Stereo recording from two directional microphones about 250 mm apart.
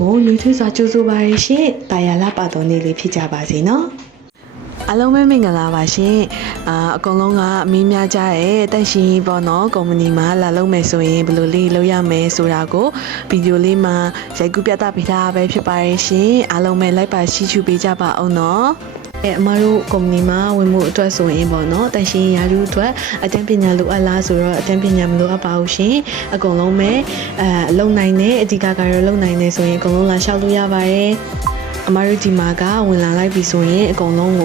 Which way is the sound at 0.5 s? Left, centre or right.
Right.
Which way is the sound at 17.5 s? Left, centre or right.
Right.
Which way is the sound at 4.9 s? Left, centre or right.
Right.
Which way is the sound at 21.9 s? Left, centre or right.
Right.